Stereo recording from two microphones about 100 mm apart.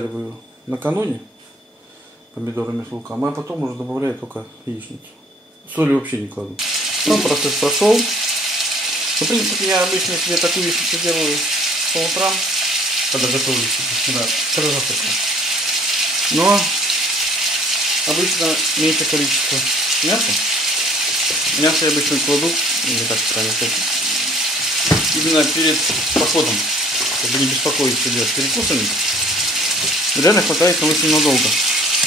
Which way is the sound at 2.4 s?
25° right (ahead or behind).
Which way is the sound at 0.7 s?
20° right (ahead or behind).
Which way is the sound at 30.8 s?
Centre (ahead or behind).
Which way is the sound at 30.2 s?
25° left (ahead or behind).